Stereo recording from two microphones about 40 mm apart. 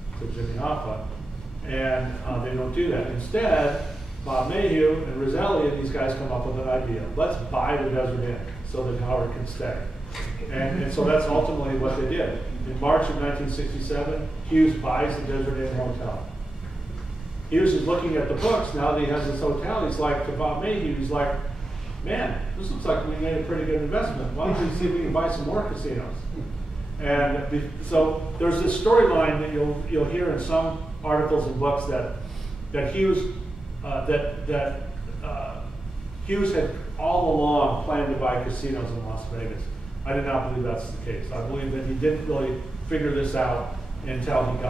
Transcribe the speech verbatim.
to Jimmy Hoffa, and uh, they don't do that. Instead, Bob Mayhew and Roselli and these guys come up with an idea. Let's buy the Desert Inn so that Howard can stay. And, and so that's ultimately what they did. In March of nineteen sixty-seven, Hughes buys the Desert Inn Hotel. Hughes is looking at the books now that he has this hotel. He's like, to Bob Mayhew, he's like, man, this looks like we made a pretty good investment. Why don't we see if we can buy some more casinos? And the, so there's this storyline that you'll you'll hear in some articles and books that that Hughes uh, that that uh, Hughes had all along planned to buy casinos in Las Vegas. I do not believe that's the case. I believe that he didn't really figure this out until he got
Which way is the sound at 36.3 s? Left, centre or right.
Left.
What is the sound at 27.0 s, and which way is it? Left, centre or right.
A man's voice, left.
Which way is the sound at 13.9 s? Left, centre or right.
Centre.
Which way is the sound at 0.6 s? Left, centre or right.
Centre.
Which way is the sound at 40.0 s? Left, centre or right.
Left.